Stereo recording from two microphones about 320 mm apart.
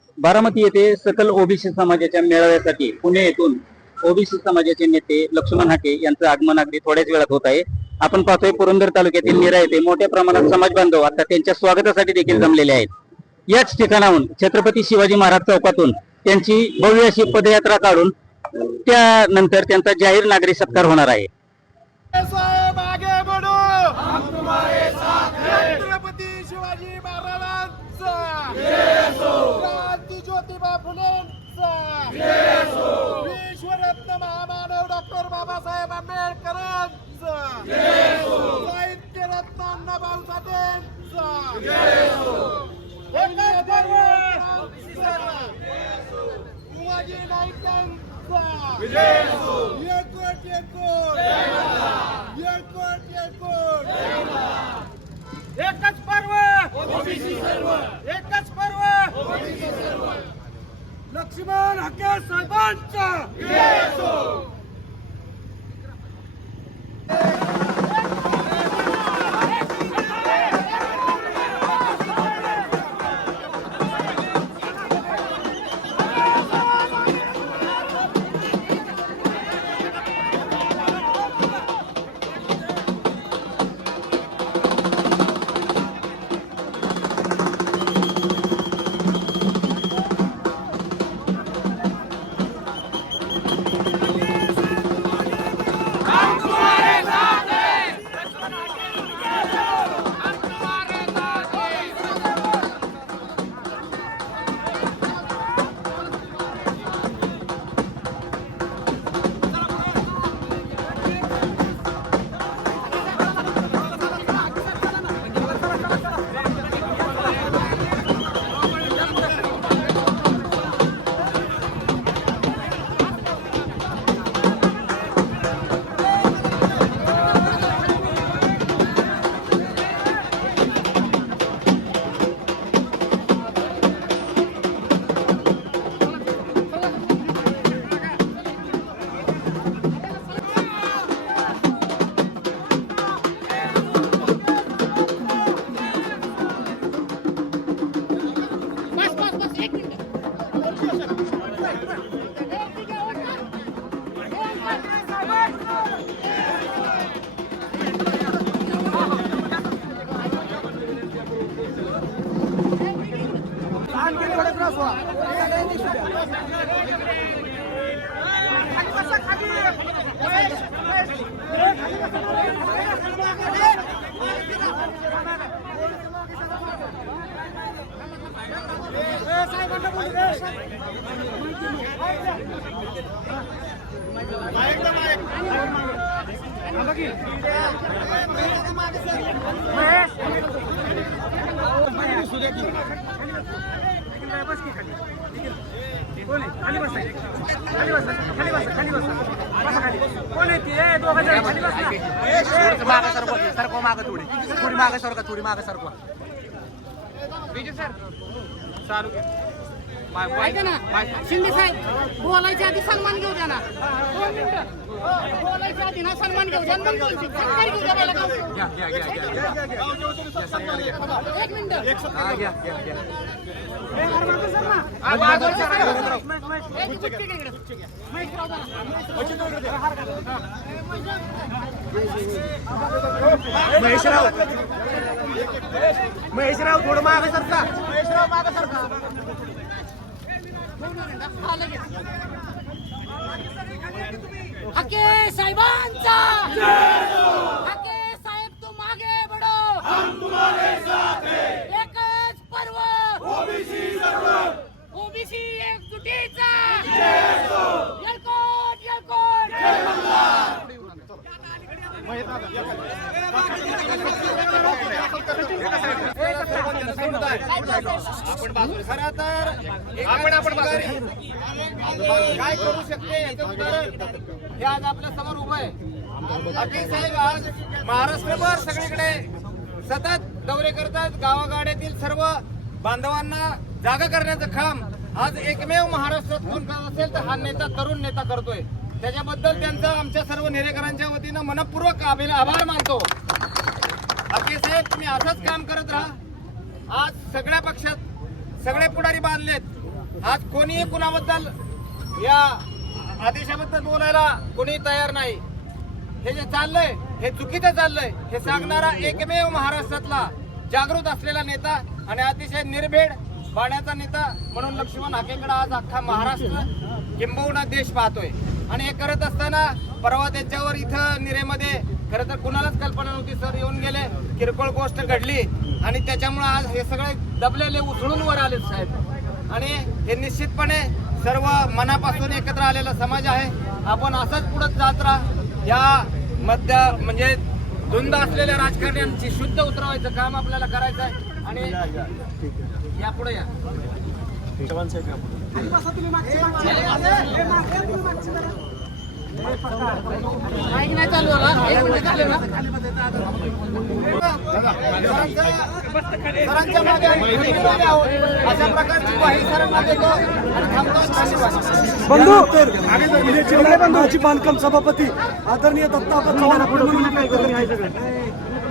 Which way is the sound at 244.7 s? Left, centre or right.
Centre.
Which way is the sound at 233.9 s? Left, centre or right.
Centre.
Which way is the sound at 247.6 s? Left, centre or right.
Centre.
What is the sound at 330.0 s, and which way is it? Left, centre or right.
Speech, centre.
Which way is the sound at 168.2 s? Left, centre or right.
Centre.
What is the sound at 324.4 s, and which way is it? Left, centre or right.
Speech, centre.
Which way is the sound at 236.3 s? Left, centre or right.
Centre.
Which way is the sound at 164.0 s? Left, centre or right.
Centre.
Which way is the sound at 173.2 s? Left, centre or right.
Right.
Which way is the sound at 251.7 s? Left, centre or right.
Centre.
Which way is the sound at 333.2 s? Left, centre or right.
Centre.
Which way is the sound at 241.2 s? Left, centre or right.
Centre.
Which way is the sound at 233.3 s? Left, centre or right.
Left.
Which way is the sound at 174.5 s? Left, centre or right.
Right.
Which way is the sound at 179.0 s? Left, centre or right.
Centre.